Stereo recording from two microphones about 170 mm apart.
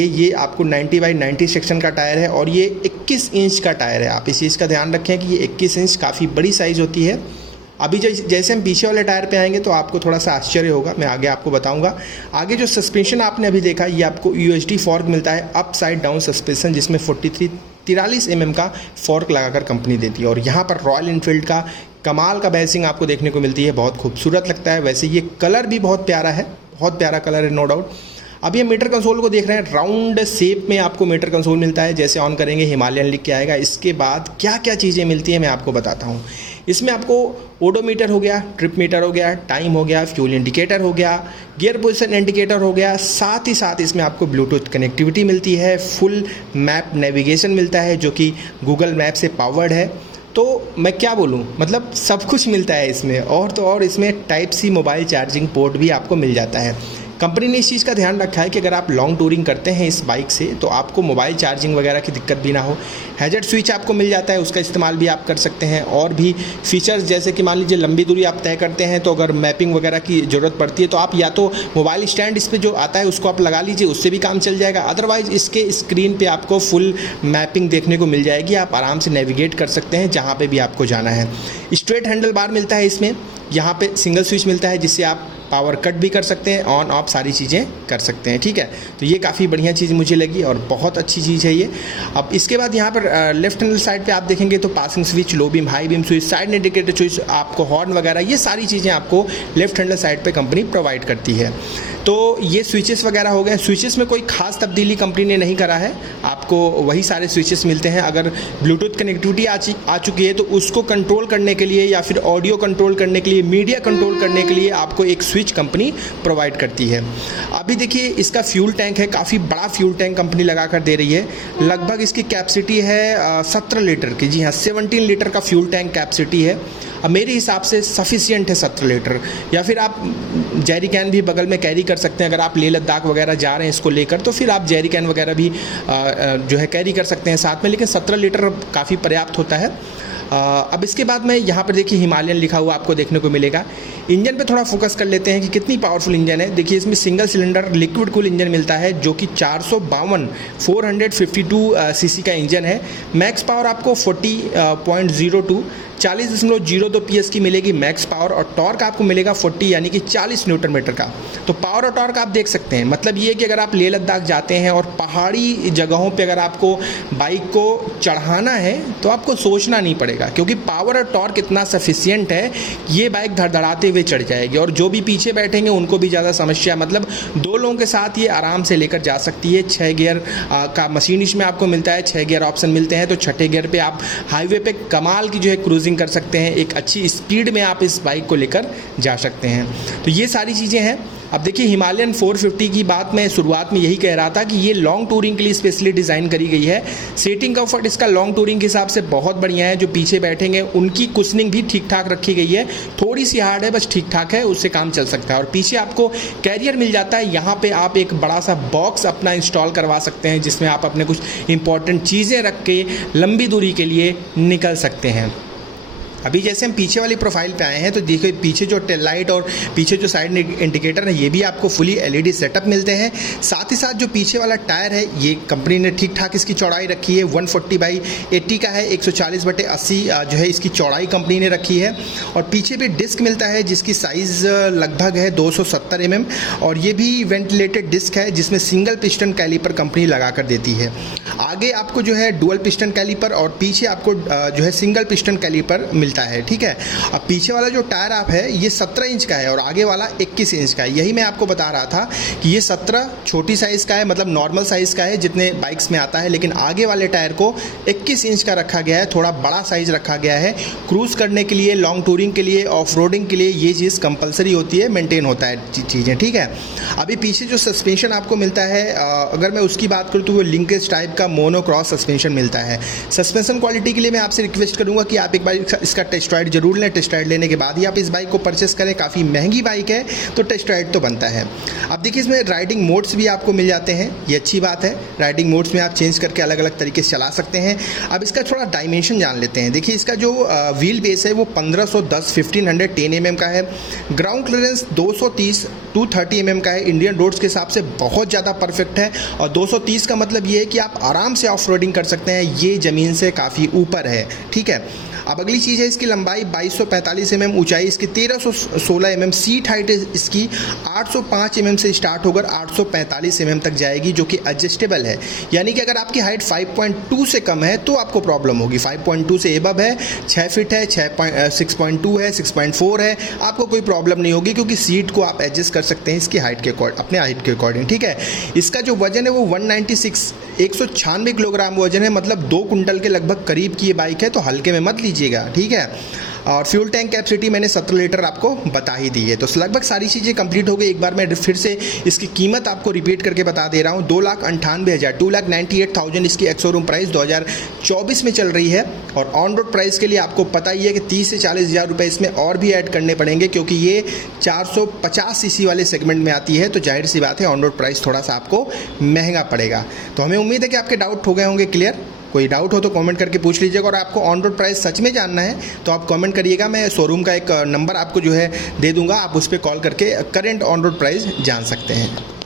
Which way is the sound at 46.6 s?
60° right (ahead or behind).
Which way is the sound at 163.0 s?
55° right (ahead or behind).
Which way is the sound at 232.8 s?
65° right (ahead or behind).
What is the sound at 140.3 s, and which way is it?
A man's voice, 60° right (ahead or behind).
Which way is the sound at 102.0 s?
45° right (ahead or behind).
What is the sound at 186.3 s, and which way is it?
A woman's voice, 55° right (ahead or behind).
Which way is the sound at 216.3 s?
55° right (ahead or behind).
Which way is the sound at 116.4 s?
55° right (ahead or behind).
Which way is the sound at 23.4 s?
50° right (ahead or behind).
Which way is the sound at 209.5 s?
55° right (ahead or behind).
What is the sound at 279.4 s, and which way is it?
A man's voice, 65° right (ahead or behind).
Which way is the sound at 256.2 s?
60° right (ahead or behind).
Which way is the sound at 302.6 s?
60° right (ahead or behind).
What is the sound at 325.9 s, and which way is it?
Speech, 70° right (ahead or behind).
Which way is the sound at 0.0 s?
50° right (ahead or behind).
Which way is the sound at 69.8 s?
50° right (ahead or behind).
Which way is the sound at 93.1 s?
55° right (ahead or behind).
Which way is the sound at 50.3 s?
45° right (ahead or behind).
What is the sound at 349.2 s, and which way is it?
A man's voice, 55° right (ahead or behind).